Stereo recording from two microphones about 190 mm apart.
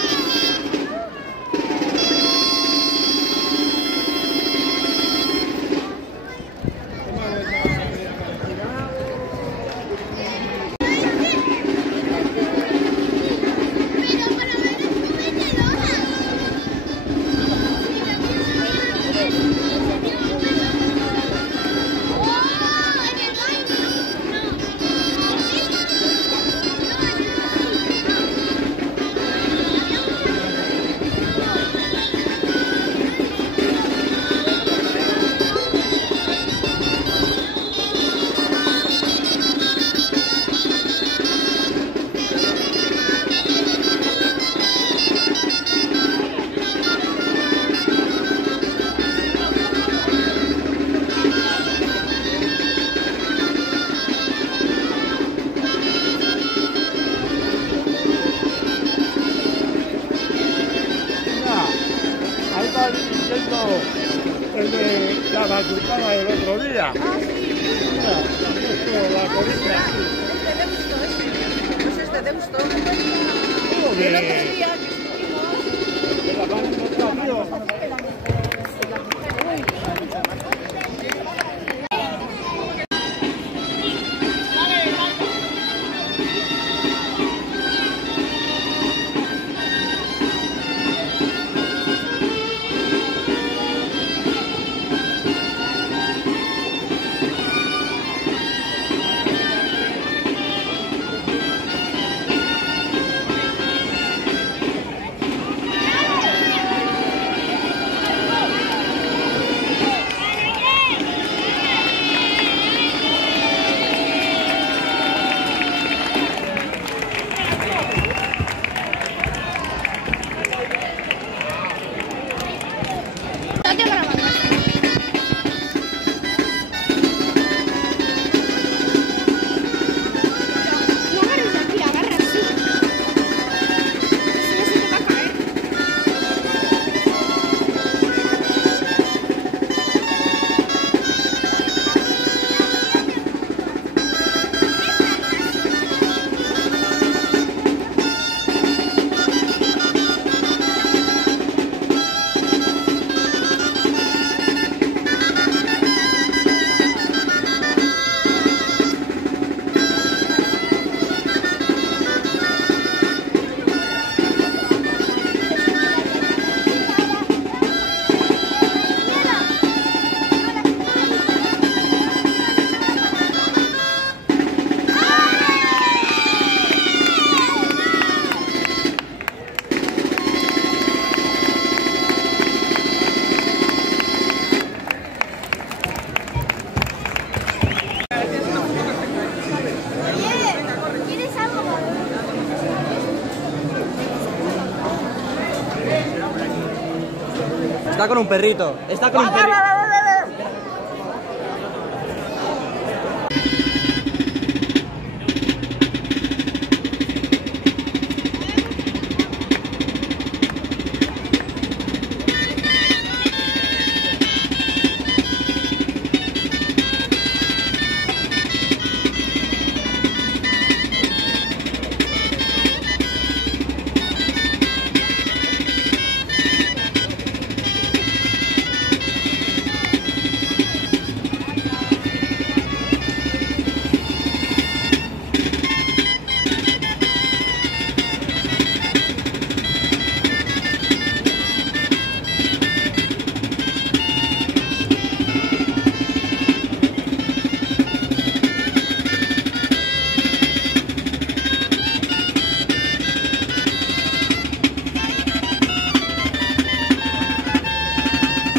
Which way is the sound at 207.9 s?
70° right (ahead or behind).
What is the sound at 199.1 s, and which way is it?
Chatter, 5° right (ahead or behind).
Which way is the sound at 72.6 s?
55° right (ahead or behind).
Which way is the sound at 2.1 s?
40° right (ahead or behind).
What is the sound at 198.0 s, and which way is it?
Speech, 15° right (ahead or behind).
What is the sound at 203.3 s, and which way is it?
Music, 70° right (ahead or behind).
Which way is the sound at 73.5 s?
50° right (ahead or behind).